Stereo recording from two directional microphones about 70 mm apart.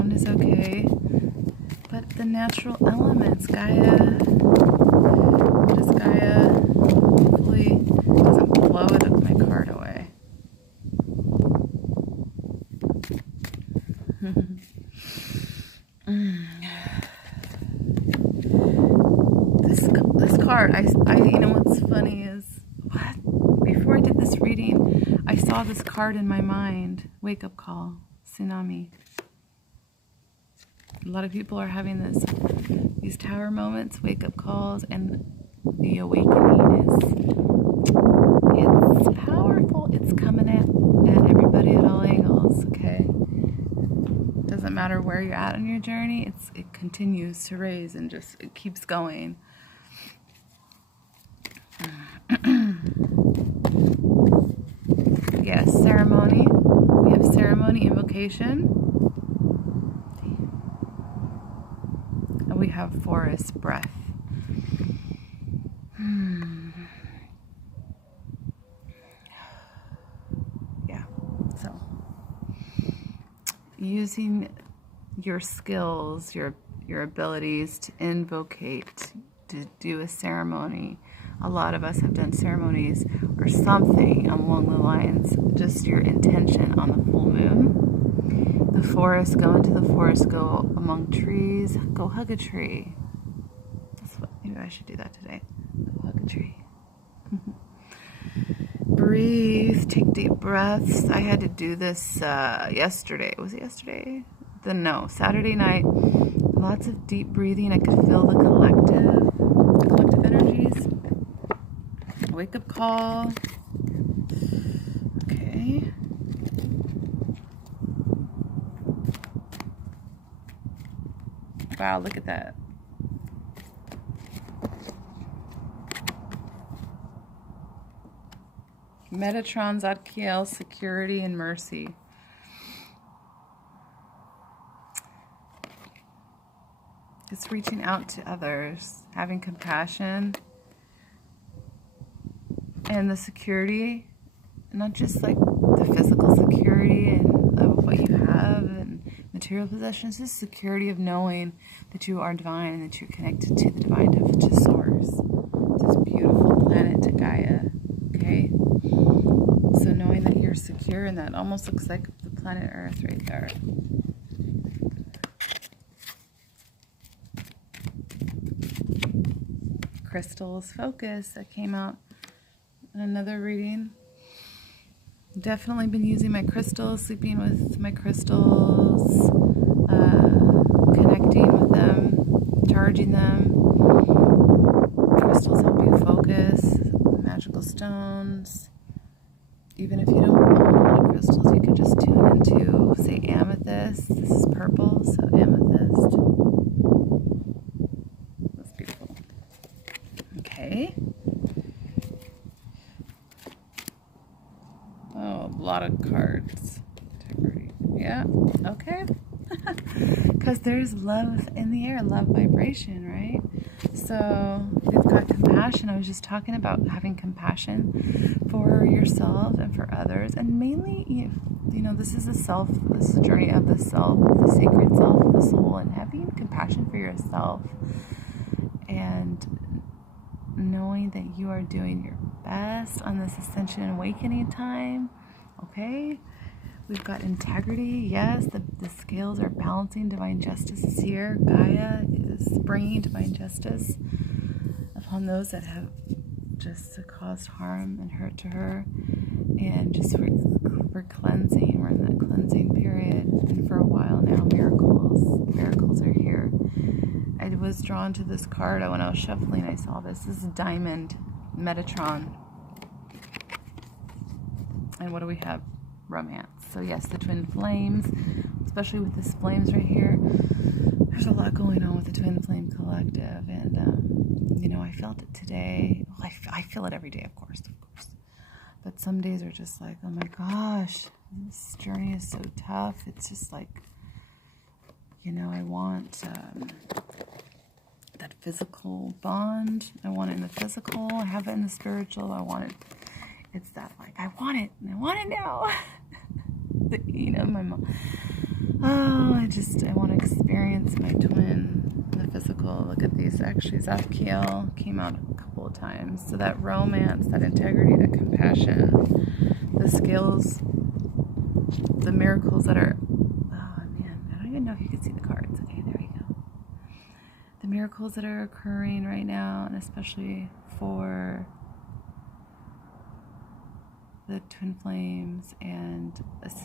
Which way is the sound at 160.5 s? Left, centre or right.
Right.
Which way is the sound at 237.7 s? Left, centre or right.
Right.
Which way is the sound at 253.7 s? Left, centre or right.
Right.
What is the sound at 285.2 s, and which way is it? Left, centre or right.
Speech, right.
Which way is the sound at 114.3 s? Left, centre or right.
Right.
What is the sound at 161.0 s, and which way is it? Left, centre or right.
Speech, right.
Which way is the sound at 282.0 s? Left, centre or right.
Right.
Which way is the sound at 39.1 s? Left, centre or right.
Centre.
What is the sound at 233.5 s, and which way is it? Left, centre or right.
Speech, right.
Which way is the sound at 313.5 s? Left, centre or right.
Right.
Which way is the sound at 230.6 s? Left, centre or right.
Right.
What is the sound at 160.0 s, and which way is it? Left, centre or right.
Speech, right.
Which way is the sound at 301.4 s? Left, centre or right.
Centre.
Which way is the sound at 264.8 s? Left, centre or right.
Right.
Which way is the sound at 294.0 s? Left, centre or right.
Right.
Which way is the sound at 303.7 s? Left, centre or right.
Right.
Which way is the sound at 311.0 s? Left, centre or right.
Right.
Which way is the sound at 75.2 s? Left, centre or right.
Right.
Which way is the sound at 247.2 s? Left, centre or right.
Right.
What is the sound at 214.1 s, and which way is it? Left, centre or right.
Speech, right.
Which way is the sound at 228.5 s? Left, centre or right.
Right.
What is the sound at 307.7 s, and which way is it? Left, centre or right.
Speech, centre.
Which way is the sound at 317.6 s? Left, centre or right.
Right.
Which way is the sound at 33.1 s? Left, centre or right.
Centre.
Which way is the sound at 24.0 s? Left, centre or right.
Right.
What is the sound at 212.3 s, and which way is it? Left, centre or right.
Speech, right.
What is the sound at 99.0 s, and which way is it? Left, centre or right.
Speech, right.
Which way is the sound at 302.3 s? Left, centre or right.
Right.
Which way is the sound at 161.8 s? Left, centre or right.
Right.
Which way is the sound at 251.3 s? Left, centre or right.
Right.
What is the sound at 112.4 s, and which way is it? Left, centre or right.
Speech, right.